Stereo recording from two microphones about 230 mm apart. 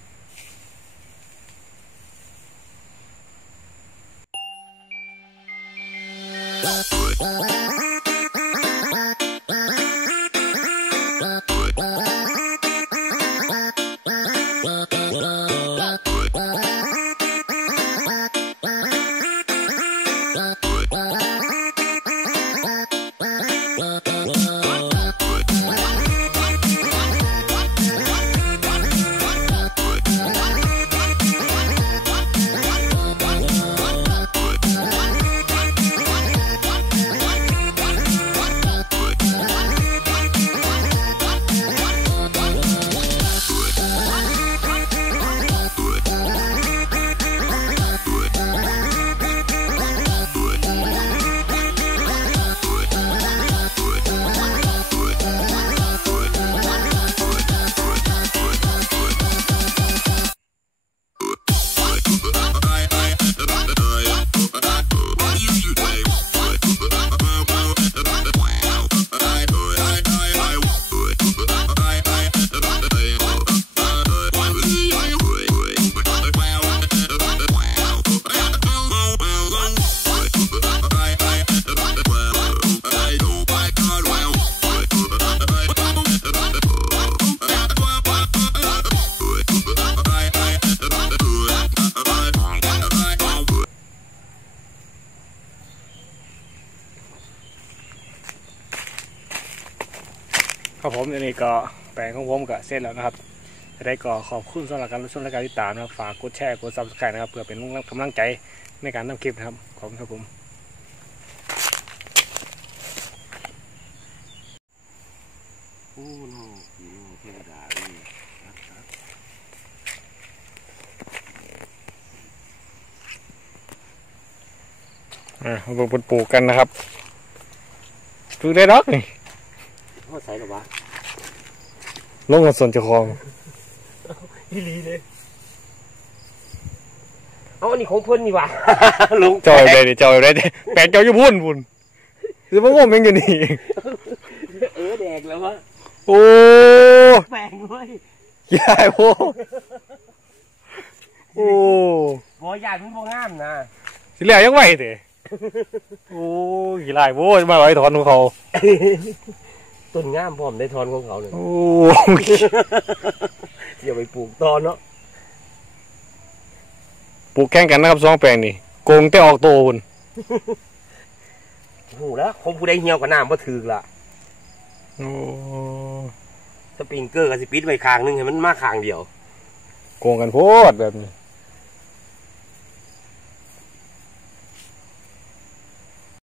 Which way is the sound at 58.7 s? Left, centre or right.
Centre.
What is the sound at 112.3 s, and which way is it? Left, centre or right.
Walk, centre.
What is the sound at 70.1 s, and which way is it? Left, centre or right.
Music, centre.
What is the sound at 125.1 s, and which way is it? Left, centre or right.
Speech, centre.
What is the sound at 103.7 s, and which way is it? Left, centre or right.
Speech, centre.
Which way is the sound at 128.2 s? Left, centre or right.
Centre.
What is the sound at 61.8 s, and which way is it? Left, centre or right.
Music, centre.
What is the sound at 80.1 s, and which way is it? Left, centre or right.
Music, centre.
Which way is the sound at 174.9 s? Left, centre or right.
Centre.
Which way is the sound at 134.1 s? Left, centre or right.
Centre.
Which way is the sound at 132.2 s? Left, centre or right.
Centre.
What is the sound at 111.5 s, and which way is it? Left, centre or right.
Crushing, centre.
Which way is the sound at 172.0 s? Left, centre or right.
Centre.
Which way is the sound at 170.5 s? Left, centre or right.
Centre.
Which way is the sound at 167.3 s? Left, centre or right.
Centre.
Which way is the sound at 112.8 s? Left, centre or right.
Centre.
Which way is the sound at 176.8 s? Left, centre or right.
Centre.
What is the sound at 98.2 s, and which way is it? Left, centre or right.
Walk, centre.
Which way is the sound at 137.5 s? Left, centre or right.
Centre.